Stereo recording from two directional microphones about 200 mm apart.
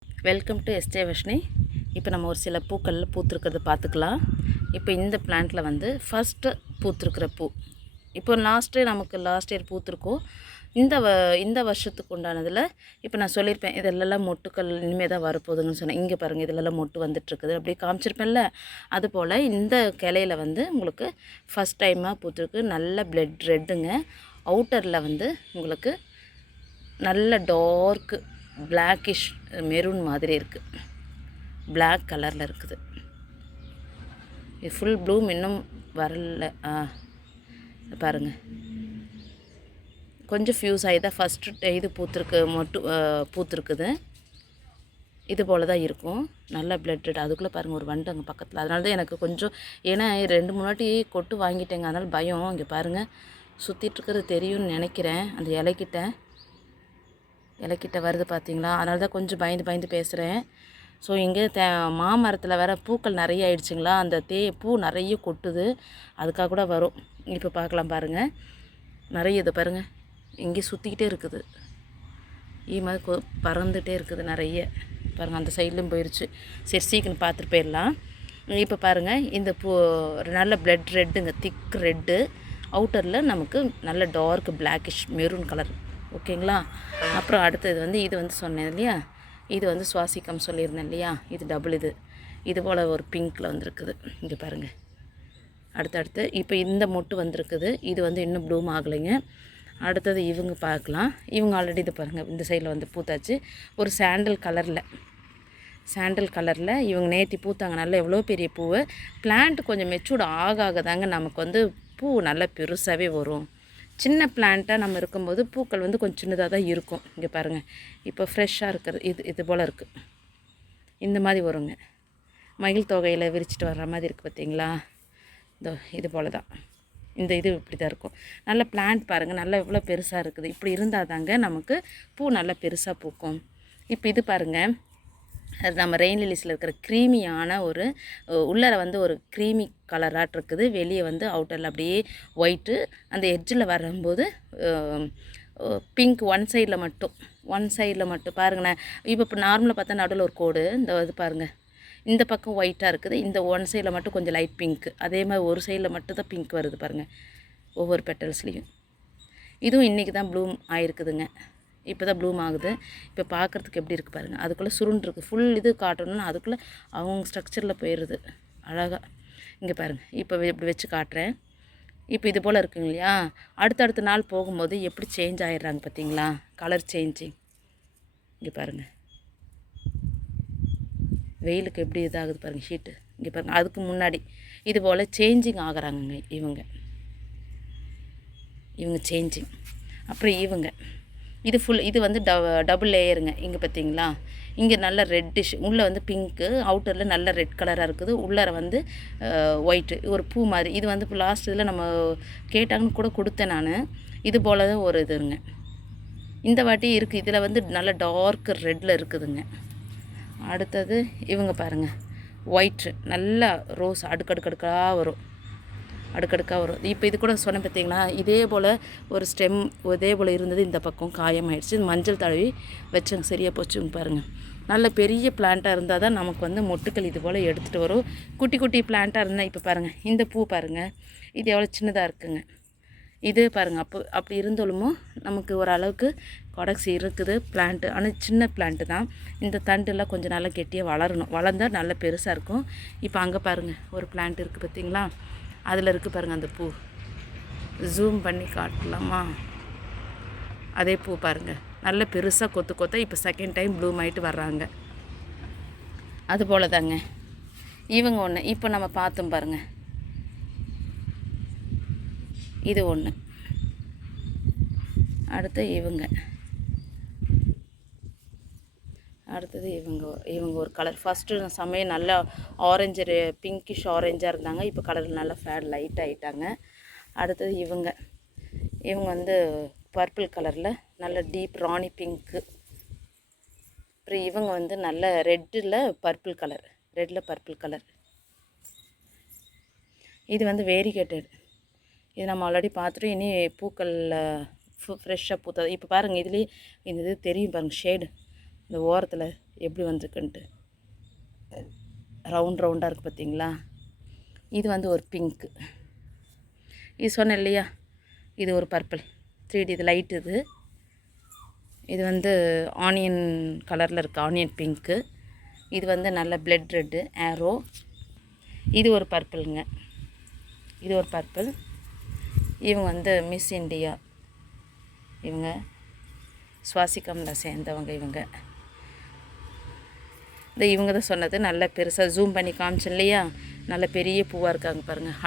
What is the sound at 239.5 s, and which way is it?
Speech, 5° right (ahead or behind).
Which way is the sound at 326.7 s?
15° right (ahead or behind).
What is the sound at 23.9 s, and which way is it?
A woman's voice, centre (ahead or behind).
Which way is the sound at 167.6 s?
5° right (ahead or behind).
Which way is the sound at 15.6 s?
10° right (ahead or behind).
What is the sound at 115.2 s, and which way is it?
Speech, 15° right (ahead or behind).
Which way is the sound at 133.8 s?
10° right (ahead or behind).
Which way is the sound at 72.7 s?
10° left (ahead or behind).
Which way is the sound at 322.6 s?
10° right (ahead or behind).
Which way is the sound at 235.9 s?
5° right (ahead or behind).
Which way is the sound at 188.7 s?
Centre (ahead or behind).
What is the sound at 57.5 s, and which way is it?
Speech, 5° left (ahead or behind).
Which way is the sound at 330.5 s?
5° right (ahead or behind).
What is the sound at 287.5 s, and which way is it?
Speech, centre (ahead or behind).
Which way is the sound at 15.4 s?
10° left (ahead or behind).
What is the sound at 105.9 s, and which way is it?
Speech, centre (ahead or behind).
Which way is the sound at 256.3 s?
20° right (ahead or behind).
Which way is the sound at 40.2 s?
Centre (ahead or behind).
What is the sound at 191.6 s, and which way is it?
Speech, 5° right (ahead or behind).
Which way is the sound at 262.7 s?
Centre (ahead or behind).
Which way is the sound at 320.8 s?
10° right (ahead or behind).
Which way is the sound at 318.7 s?
10° right (ahead or behind).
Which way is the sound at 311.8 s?
15° right (ahead or behind).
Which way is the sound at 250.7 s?
5° left (ahead or behind).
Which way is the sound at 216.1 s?
Centre (ahead or behind).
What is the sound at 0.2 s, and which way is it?
Speech, 5° right (ahead or behind).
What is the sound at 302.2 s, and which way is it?
A woman's voice, centre (ahead or behind).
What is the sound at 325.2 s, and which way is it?
A woman's voice, 5° right (ahead or behind).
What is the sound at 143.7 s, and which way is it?
Speech, centre (ahead or behind).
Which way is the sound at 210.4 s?
15° right (ahead or behind).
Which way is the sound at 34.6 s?
Centre (ahead or behind).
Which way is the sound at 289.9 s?
15° right (ahead or behind).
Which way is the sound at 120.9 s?
5° right (ahead or behind).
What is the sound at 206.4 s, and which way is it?
Speech, 5° right (ahead or behind).